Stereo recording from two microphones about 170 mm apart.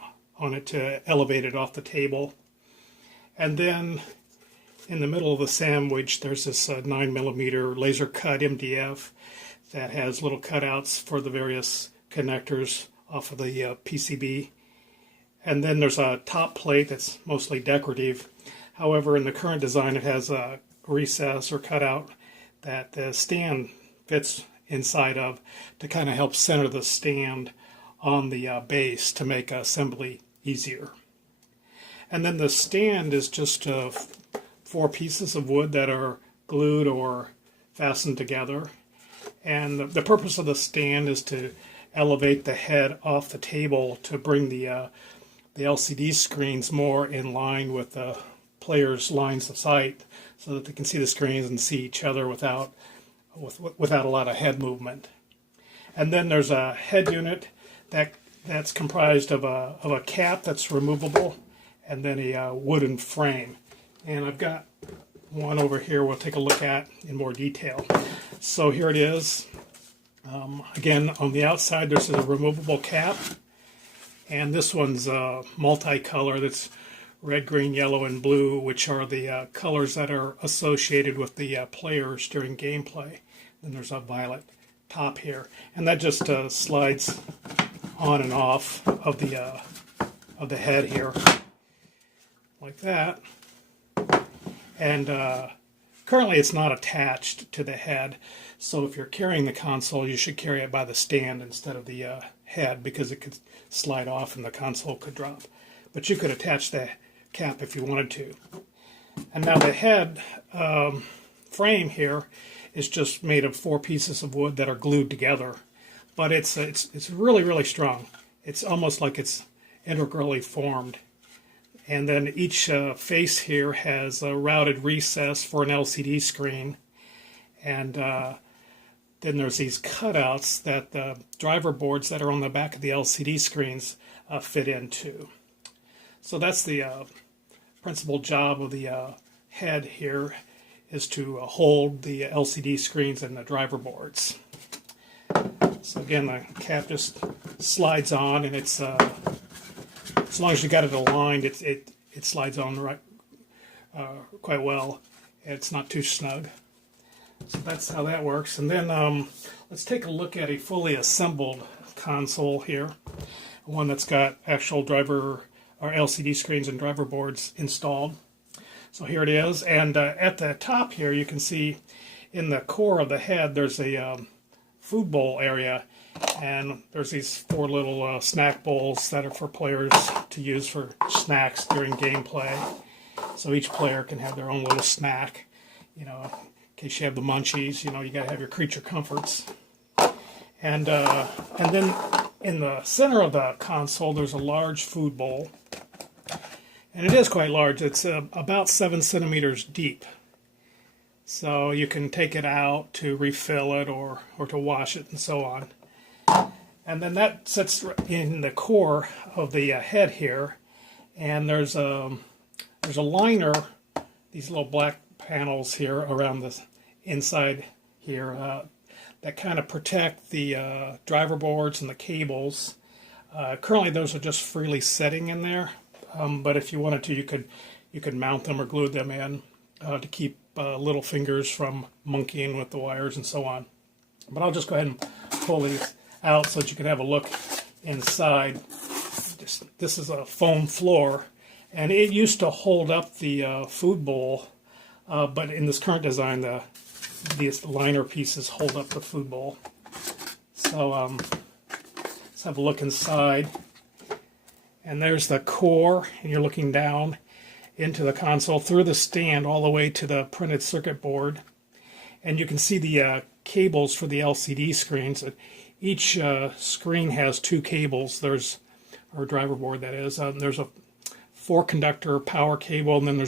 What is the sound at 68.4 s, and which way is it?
Speech, 40° right (ahead or behind).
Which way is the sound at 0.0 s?
45° right (ahead or behind).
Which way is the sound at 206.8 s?
35° right (ahead or behind).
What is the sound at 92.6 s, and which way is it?
Speech, 45° right (ahead or behind).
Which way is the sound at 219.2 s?
40° right (ahead or behind).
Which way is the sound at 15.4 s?
40° right (ahead or behind).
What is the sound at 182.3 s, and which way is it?
Speech, 35° right (ahead or behind).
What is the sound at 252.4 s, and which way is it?
Speech, 35° right (ahead or behind).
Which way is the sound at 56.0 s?
40° right (ahead or behind).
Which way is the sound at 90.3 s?
45° right (ahead or behind).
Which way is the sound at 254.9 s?
45° right (ahead or behind).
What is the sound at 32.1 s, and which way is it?
Speech, 40° right (ahead or behind).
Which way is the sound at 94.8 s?
45° right (ahead or behind).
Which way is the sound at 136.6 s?
40° right (ahead or behind).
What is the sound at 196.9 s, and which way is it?
Speech, 40° right (ahead or behind).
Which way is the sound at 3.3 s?
40° right (ahead or behind).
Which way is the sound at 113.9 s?
40° right (ahead or behind).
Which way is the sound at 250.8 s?
30° right (ahead or behind).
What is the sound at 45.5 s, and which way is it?
Speech, 40° right (ahead or behind).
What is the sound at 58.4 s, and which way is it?
Speech, 40° right (ahead or behind).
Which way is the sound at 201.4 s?
45° right (ahead or behind).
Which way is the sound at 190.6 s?
40° right (ahead or behind).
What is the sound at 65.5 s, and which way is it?
Speech, 35° right (ahead or behind).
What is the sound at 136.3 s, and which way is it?
Speech, 45° right (ahead or behind).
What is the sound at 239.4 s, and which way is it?
Speech, 40° right (ahead or behind).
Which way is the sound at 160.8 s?
40° right (ahead or behind).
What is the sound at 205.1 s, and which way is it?
Speech, 40° right (ahead or behind).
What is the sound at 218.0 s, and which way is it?
Speech, 25° right (ahead or behind).